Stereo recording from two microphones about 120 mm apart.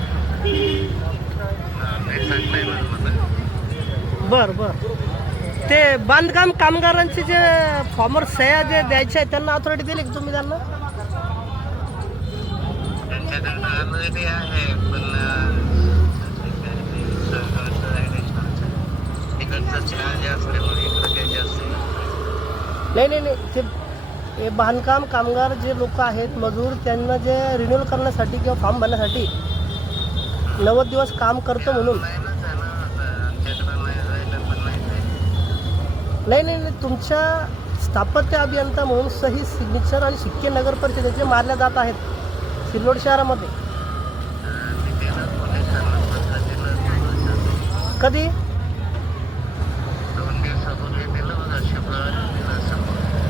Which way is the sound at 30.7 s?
25° left (ahead or behind).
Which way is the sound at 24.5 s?
25° left (ahead or behind).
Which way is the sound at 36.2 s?
30° left (ahead or behind).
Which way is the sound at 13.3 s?
Centre (ahead or behind).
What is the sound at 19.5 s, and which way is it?
Speech, 5° left (ahead or behind).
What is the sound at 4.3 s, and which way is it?
Speech, 25° left (ahead or behind).